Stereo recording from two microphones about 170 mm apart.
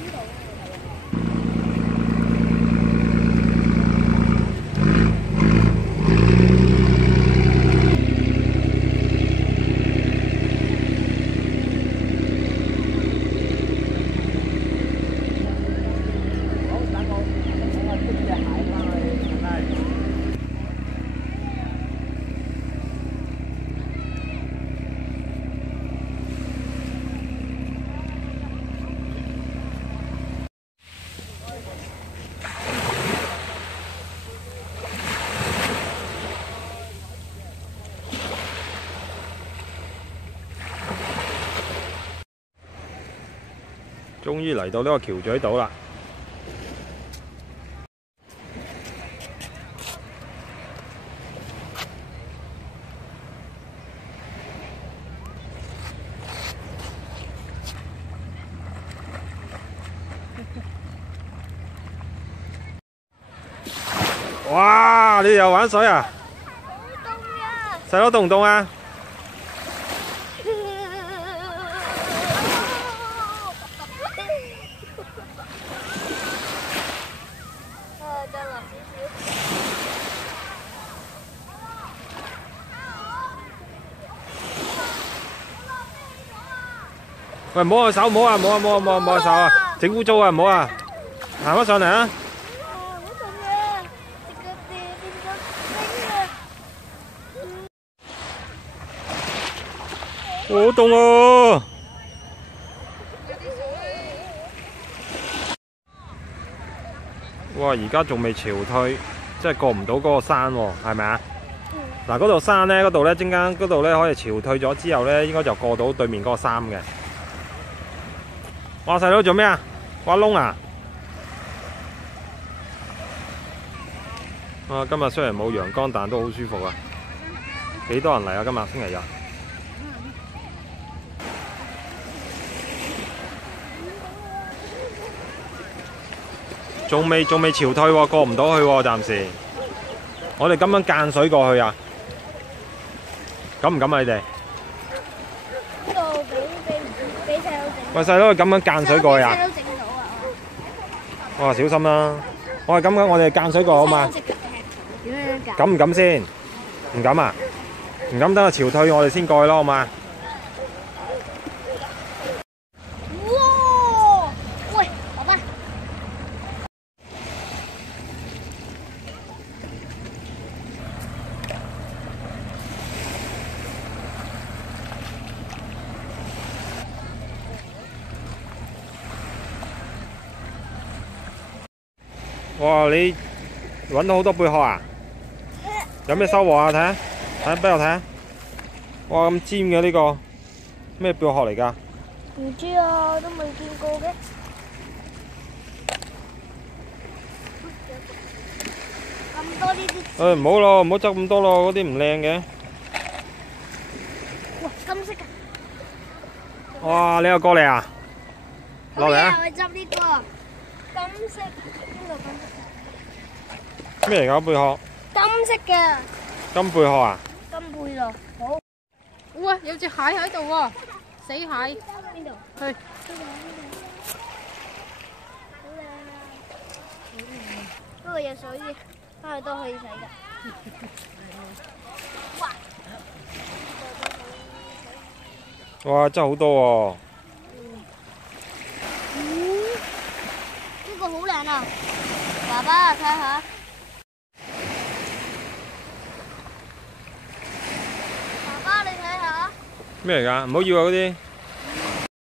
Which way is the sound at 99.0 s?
15° left (ahead or behind).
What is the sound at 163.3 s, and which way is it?
Cat, 35° right (ahead or behind).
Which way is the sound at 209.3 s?
60° right (ahead or behind).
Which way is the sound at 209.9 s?
50° right (ahead or behind).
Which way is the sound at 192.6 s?
35° right (ahead or behind).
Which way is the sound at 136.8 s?
5° left (ahead or behind).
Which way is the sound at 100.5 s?
Centre (ahead or behind).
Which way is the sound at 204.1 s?
65° right (ahead or behind).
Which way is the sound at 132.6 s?
50° right (ahead or behind).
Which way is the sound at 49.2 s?
40° right (ahead or behind).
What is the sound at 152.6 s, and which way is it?
Speech, 10° right (ahead or behind).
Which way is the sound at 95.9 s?
15° right (ahead or behind).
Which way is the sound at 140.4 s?
Centre (ahead or behind).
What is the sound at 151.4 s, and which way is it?
A man's voice, centre (ahead or behind).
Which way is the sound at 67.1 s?
Centre (ahead or behind).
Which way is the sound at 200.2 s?
Centre (ahead or behind).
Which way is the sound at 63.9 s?
10° right (ahead or behind).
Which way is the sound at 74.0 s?
Centre (ahead or behind).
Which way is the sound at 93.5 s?
10° left (ahead or behind).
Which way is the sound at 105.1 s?
40° left (ahead or behind).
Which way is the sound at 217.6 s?
5° left (ahead or behind).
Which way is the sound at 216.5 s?
5° left (ahead or behind).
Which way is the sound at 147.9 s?
5° right (ahead or behind).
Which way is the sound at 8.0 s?
75° right (ahead or behind).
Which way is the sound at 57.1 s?
25° right (ahead or behind).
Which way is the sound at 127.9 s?
10° right (ahead or behind).